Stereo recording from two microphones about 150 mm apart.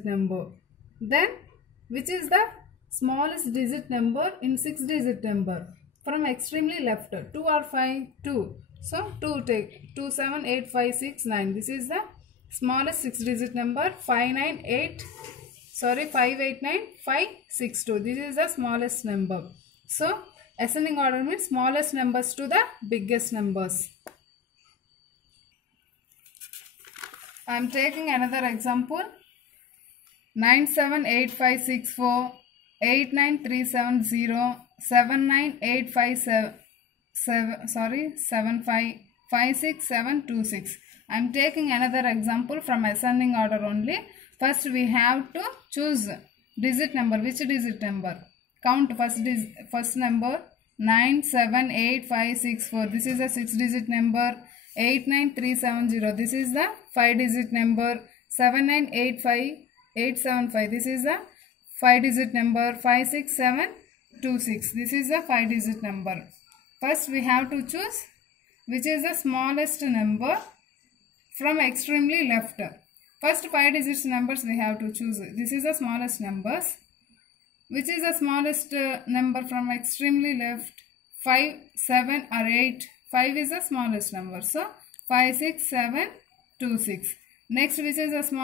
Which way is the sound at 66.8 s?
50° right (ahead or behind).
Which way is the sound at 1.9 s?
65° right (ahead or behind).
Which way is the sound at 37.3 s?
55° right (ahead or behind).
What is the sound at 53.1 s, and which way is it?
A woman's voice, 45° right (ahead or behind).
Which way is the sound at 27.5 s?
55° right (ahead or behind).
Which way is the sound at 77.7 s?
60° right (ahead or behind).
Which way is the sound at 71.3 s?
55° right (ahead or behind).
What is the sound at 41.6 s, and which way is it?
A woman's voice, 55° right (ahead or behind).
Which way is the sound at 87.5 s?
55° right (ahead or behind).